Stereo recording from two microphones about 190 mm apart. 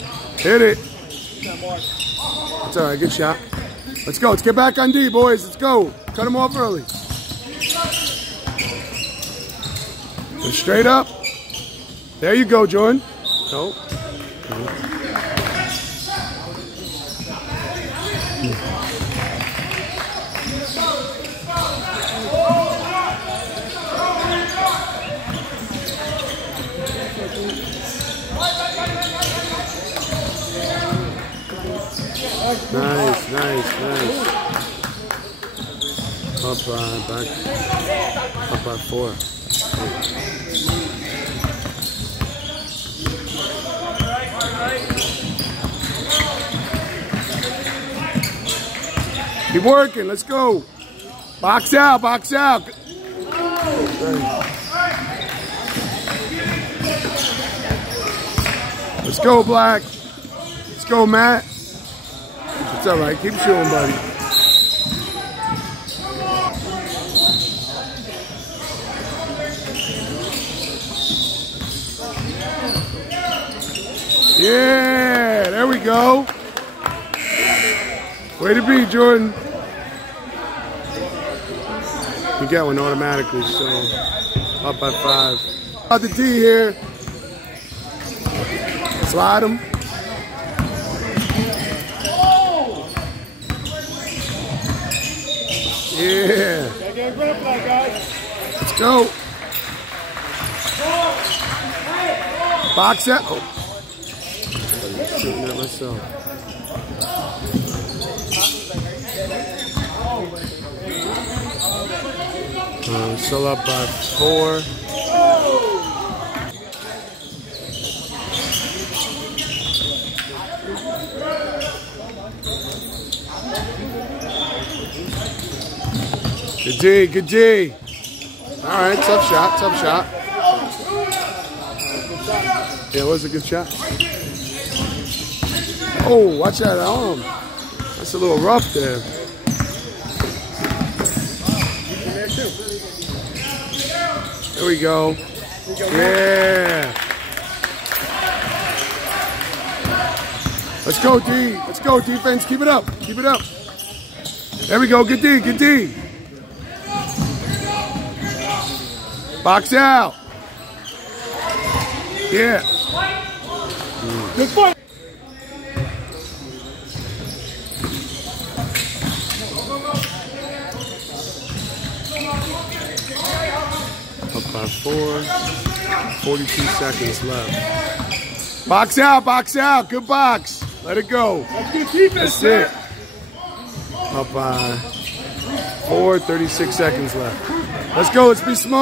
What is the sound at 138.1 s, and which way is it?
Speech, centre (ahead or behind).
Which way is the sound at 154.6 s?
Centre (ahead or behind).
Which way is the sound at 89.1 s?
15° right (ahead or behind).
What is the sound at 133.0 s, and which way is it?
Speech, 5° left (ahead or behind).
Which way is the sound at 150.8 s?
20° right (ahead or behind).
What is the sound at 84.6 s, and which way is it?
Speech, 5° right (ahead or behind).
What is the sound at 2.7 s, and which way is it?
Speech, 15° right (ahead or behind).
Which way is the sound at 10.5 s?
5° left (ahead or behind).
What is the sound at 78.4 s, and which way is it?
Speech, 5° right (ahead or behind).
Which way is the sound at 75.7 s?
Centre (ahead or behind).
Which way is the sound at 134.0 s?
Centre (ahead or behind).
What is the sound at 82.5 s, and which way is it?
Speech, 5° right (ahead or behind).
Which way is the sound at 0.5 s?
10° right (ahead or behind).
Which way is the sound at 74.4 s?
10° right (ahead or behind).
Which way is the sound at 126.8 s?
Centre (ahead or behind).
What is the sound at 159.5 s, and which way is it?
Speech, 5° right (ahead or behind).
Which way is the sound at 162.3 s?
5° right (ahead or behind).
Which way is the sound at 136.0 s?
25° left (ahead or behind).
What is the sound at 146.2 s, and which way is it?
Speech, 5° right (ahead or behind).